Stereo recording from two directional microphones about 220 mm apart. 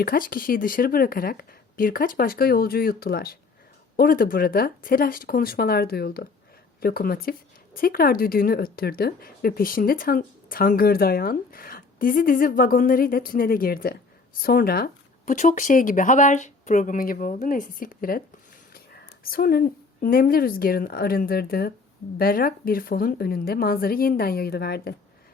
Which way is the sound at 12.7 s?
40° left (ahead or behind).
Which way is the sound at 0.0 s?
40° left (ahead or behind).